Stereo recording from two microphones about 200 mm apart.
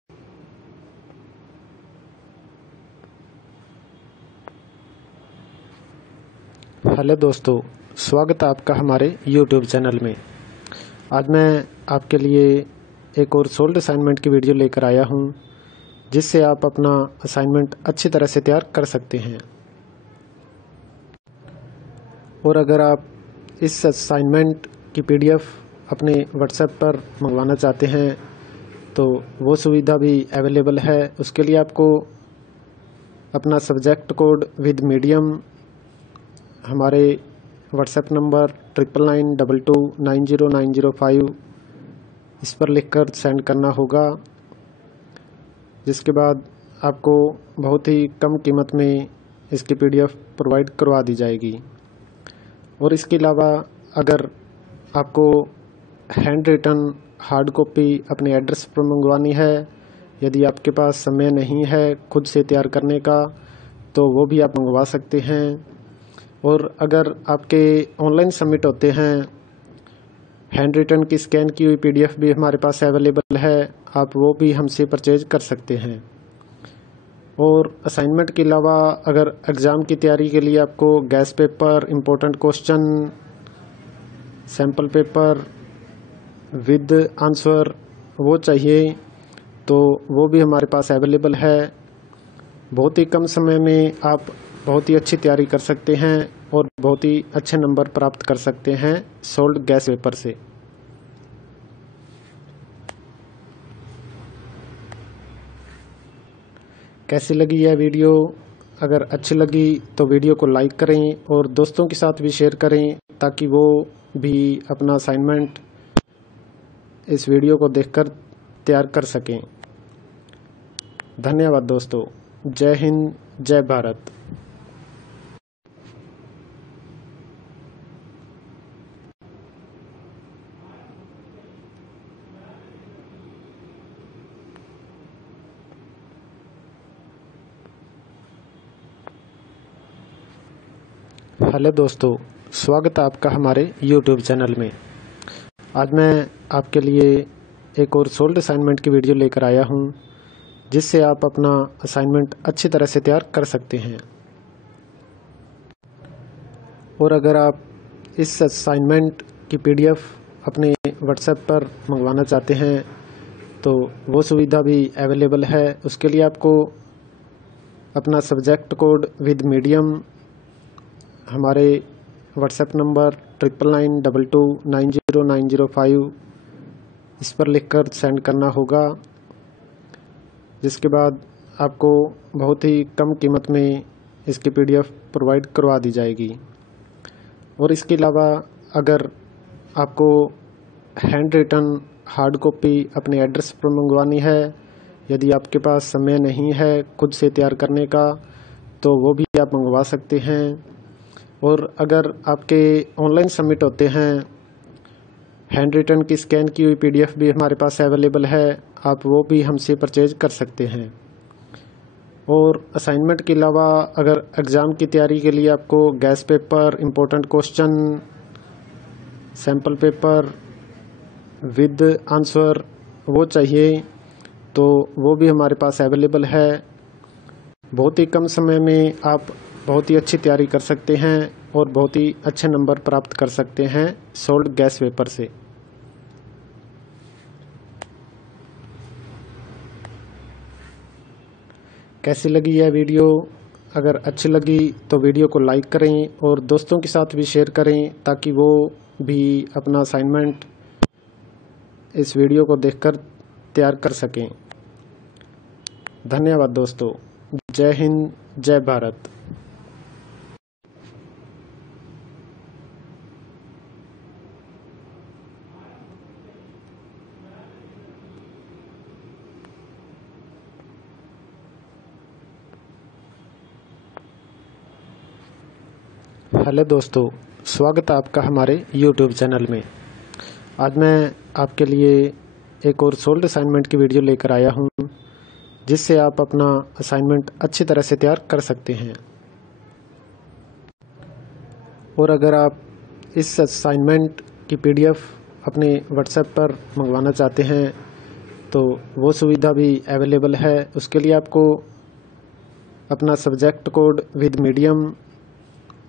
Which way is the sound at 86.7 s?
40° left (ahead or behind).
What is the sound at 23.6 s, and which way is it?
A man's voice, 40° left (ahead or behind).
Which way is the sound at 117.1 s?
40° left (ahead or behind).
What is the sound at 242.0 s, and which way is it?
A man's voice, 40° left (ahead or behind).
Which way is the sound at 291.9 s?
45° left (ahead or behind).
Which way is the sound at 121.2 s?
45° left (ahead or behind).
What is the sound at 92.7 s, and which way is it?
Speech, 40° left (ahead or behind).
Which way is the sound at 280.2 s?
45° left (ahead or behind).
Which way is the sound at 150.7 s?
45° left (ahead or behind).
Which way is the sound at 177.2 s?
40° left (ahead or behind).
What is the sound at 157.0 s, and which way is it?
A man's voice, 45° left (ahead or behind).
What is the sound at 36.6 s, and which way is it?
A man's voice, 40° left (ahead or behind).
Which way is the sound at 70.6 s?
40° left (ahead or behind).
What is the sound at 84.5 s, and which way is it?
Speech, 40° left (ahead or behind).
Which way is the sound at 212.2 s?
35° left (ahead or behind).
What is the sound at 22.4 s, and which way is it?
Speech, 45° left (ahead or behind).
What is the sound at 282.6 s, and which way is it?
Speech, 40° left (ahead or behind).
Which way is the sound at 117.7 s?
40° left (ahead or behind).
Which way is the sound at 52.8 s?
40° left (ahead or behind).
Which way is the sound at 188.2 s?
40° left (ahead or behind).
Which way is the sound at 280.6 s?
45° left (ahead or behind).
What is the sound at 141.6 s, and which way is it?
Speech, 45° left (ahead or behind).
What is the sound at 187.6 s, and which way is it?
Speech, 40° left (ahead or behind).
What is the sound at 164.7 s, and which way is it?
Speech, 40° left (ahead or behind).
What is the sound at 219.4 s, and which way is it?
Speech, 40° left (ahead or behind).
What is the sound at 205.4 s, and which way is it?
A man's voice, 40° left (ahead or behind).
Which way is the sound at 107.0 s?
40° left (ahead or behind).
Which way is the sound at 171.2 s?
40° left (ahead or behind).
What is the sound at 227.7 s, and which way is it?
Speech, 40° left (ahead or behind).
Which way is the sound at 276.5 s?
45° left (ahead or behind).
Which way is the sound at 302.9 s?
40° left (ahead or behind).